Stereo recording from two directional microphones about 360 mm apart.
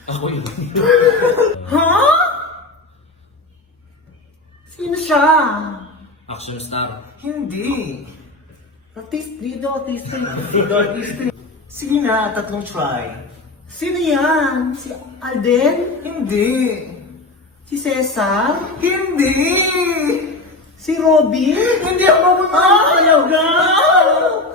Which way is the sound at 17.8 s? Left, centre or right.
Centre.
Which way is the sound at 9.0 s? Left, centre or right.
Centre.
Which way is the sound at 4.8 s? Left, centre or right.
Centre.